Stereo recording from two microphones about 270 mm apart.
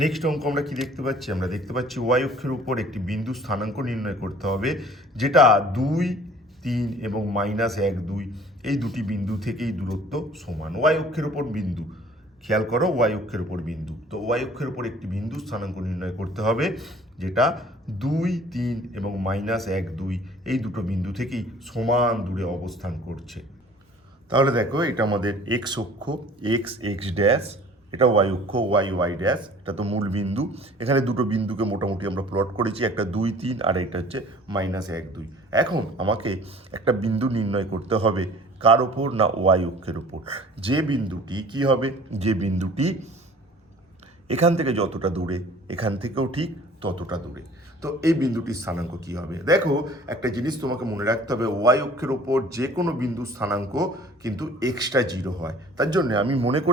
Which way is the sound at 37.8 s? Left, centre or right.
Right.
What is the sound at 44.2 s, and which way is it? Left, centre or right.
Speech, right.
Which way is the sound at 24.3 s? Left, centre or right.
Centre.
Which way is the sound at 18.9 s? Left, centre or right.
Centre.